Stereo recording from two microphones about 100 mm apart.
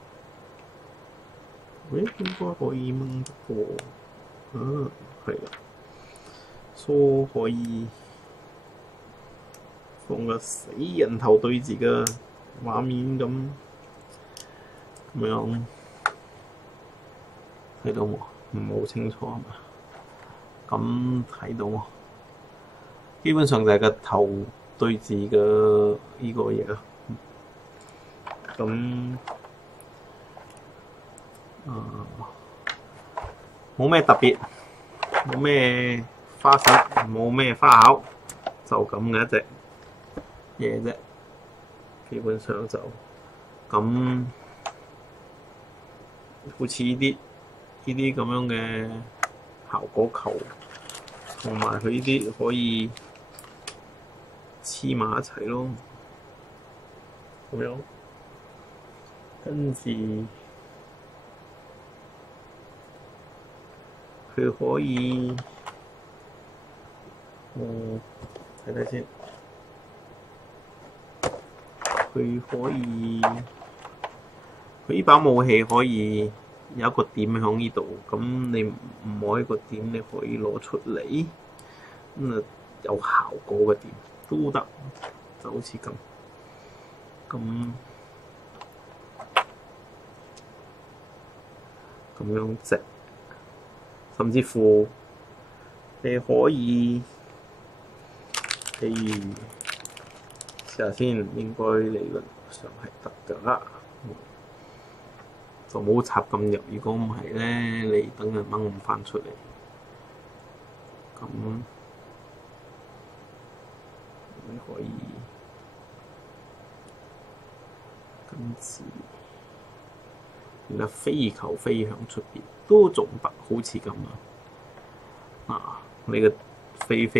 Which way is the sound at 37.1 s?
Centre (ahead or behind).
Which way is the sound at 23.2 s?
5° right (ahead or behind).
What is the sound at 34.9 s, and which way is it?
Speech, 15° right (ahead or behind).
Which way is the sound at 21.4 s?
5° right (ahead or behind).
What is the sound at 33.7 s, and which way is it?
Speech, centre (ahead or behind).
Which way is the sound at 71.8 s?
20° left (ahead or behind).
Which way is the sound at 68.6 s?
15° left (ahead or behind).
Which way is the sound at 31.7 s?
10° left (ahead or behind).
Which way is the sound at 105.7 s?
15° left (ahead or behind).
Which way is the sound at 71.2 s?
35° left (ahead or behind).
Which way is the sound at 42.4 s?
5° right (ahead or behind).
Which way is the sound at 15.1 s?
5° left (ahead or behind).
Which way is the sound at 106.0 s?
Centre (ahead or behind).